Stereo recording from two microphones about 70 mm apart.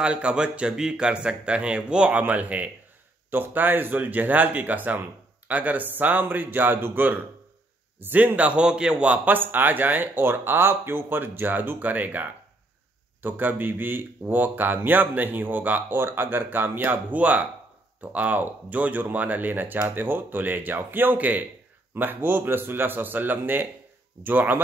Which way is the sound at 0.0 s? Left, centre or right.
Centre.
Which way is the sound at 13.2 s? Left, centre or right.
Right.